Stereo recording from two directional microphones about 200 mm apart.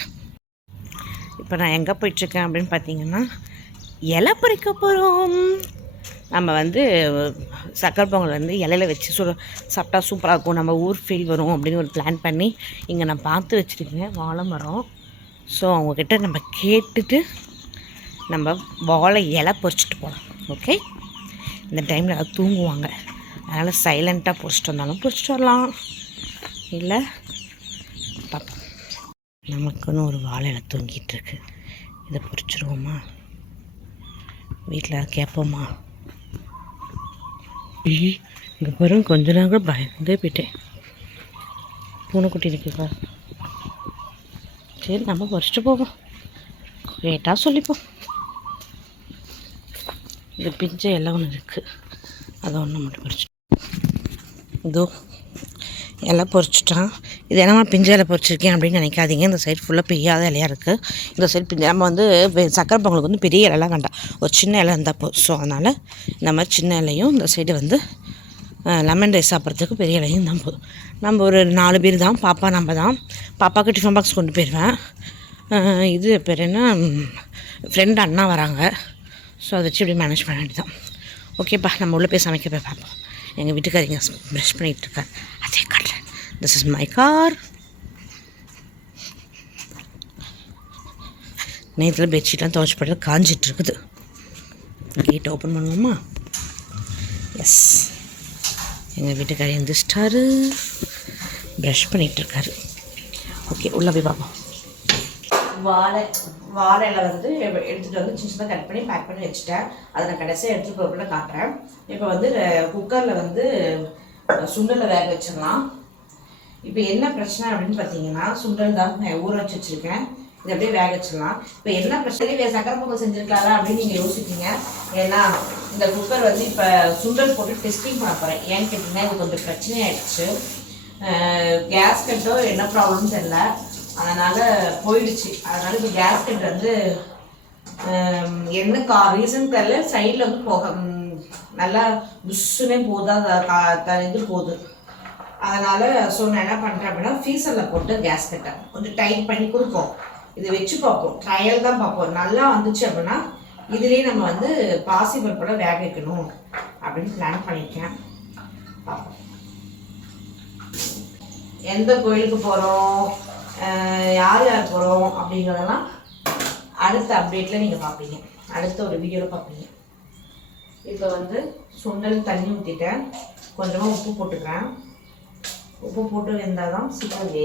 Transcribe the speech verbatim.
இப்போ நான் எங்கே போயிட்டுருக்கேன் அப்படின்னு பார்த்தீங்கன்னா, இலை பறிக்க போகிறோம். நம்ம வந்து சக்கரை பொங்கல் வந்து இலையில வச்சு சுட சாப்பிட்டா சூப்பராக இருக்கும், நம்ம ஊர் ஃபீல் வரும் அப்படின்னு ஒரு பிளான் பண்ணி இங்கே நான் பார்த்து வச்சுருக்கேன் வாழை மரம். ஸோ அவங்கக்கிட்ட நம்ம கேட்டுட்டு நம்ம வாழை இலை பொறிச்சிட்டு போகலாம். ஓகே, இந்த டைமில் அதை தூங்குவாங்க, அதனால் சைலண்ட்டாக பொறிச்சிட்டு வந்தாலும் பொறிச்சிட்டு வரலாம். இல்லை பாப்பா, நமக்குன்னு ஒரு வாழை இலை தூங்கிட்டுருக்கு, இதை பொறிச்சிடுவோமா? வீட்டில் கேட்போமா? இங்கே பாருங்க, கொஞ்ச நேரம் கூட பயந்தே போயிட்டேன். பூனைக்குட்டி இருக்குப்பா. சரி, நம்ம பொறிச்சிட்டு போவோம், கேட்டால் சொல்லிப்போம். இந்த பிஞ்சை எல்லாம் ஒன்று இருக்குது, அதை ஒன்று மட்டும் பொறிச்சிட்டோம். இதோ இலை பொறிச்சிட்டான். இது என்னமா பிஞ்சை இலை பொறிச்சிருக்கேன் அப்படின்னு நினைக்காதீங்க. இந்த சைடு ஃபுல்லாக பெய்யாத இலையாக இருக்குது. இந்த சைடு பிஞ்சை நம்ம வந்து சக்கரை பொங்கலுக்கு வந்து பெரிய இலைலாம் வேண்டாம், ஒரு சின்ன இலை இருந்தால் போ. ஸோ அதனால் இந்த மாதிரி சின்ன இலையும், இந்த சைடு வந்து லெமன் ரைஸ் சாப்பிட்றதுக்கு பெரிய இலையும் தான் போதும். நம்ம ஒரு நாலு பேர் தான், பாப்பா நம்ம தான். பாப்பாவுக்கு டிஃபன் பாக்ஸ் கொண்டு போயிடுவேன். இது பேர் என்ன, ஃப்ரெண்டு அண்ணா வராங்க. ஸோ அதை வச்சு இப்படி மேனேஜ் பண்ண வேண்டியது தான். ஓகேப்பா, நம்ம உள்ளே போய் சமைக்க போய் பார்ப்போம். எங்கள் வீட்டுக்காரிங்க ப்ரெஷ் பண்ணிகிட்டு இருக்காரு, அதே காட்டுறேன். This is my car. நேரத்தில் பெட்ஷீட்லாம் துவைச்சி போட்டு காஞ்சிட்ருக்குது. கேட் ஓப்பன் பண்ணுவோமா? எஸ், எங்கள் வீட்டுக்காரி எழுந்திரிச்சிட்டாரு, ப்ரஷ் பண்ணிகிட்ருக்காரு. ஓகே, உள்ளே போய் பார்ப்போம். வாழை வாழையில் வந்து எடுத்துகிட்டு வந்து சின்ன சின்ன கட் பண்ணி பேக் பண்ணி வச்சுட்டேன். அதை நான் கடைசியாக எடுத்துகிட்டு போகிறப்பல காட்டுறேன். இப்போ வந்து குக்கரில் வந்து சுண்டலை வேக வச்சிடலாம். இப்போ என்ன பிரச்சனை அப்படின்னு பார்த்தீங்கன்னா, சுண்டல் தான் ஊற வச்சு வச்சுருக்கேன், இது அப்படியே வேக வச்சிடலாம். இப்போ என்ன பிரச்சனை, சக்கரை பொங்கல் செஞ்சுருக்காரா அப்படின்னு நீங்கள் யோசிப்பீங்க. ஏன்னா இந்த குக்கர் வந்து இப்போ சுண்டல் போட்டு டெஸ்டிங் பண்ண போகிறேன். ஏன்னு கேட்டிங்கன்னா, இது கொஞ்சம் பிரச்சனை ஆகிடுச்சு. கேஸ் கட்டோ என்ன ப்ராப்ளம்னு தெரியல, அதனால் போயிடுச்சு. அதனால் இப்போ கேஸ் கட் வந்து என்ன கா ரீசன் தெரியல, சைடில் வந்து போக நல்லா புஷ்ஷுனே போதா இது போகுது. அதனால் ஸோ நான் என்ன பண்ணுறேன் அப்படின்னா, ஃப்ரீசரில் போட்டு கேஸ் கட்டை கொஞ்சம் டைட் பண்ணி கொடுப்போம். இது வச்சு பார்ப்போம், ட்ரையல் தான் பார்ப்போம். நல்லா வந்துச்சு அப்படின்னா இதுலேயே நம்ம வந்து பாசி பருப்போட வேக வைக்கணும் அப்படின்னு பிளான் பண்ணியிருக்கேன். பார்ப்போம். எந்த கோயிலுக்கு போகிறோம், யார் யார் போகிறோம் அப்படிங்கிறதெல்லாம் அடுத்த அப்டேட்டில் நீங்கள் பார்ப்பீங்க, அடுத்த ஒரு வீடியோவில் பார்ப்பீங்க. இப்போ வந்து சுண்டல் தண்ணி ஊற்றிட்டேன், கொஞ்சமாக உப்பு போட்டுக்கிறேன். உப்பு போட்டு வெந்தால் தான் சீக்கிரம்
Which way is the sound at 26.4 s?
25° left (ahead or behind).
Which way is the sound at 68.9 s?
Centre (ahead or behind).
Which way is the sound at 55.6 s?
10° left (ahead or behind).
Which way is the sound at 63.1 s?
10° left (ahead or behind).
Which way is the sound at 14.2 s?
25° left (ahead or behind).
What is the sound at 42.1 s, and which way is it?
Speech, 35° right (ahead or behind).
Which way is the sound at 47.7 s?
25° right (ahead or behind).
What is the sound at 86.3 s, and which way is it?
A woman's voice, 15° left (ahead or behind).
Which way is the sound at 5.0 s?
45° left (ahead or behind).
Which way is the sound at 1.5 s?
40° left (ahead or behind).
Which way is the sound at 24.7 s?
35° left (ahead or behind).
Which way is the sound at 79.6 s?
5° left (ahead or behind).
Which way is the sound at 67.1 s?
15° left (ahead or behind).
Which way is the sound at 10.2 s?
40° left (ahead or behind).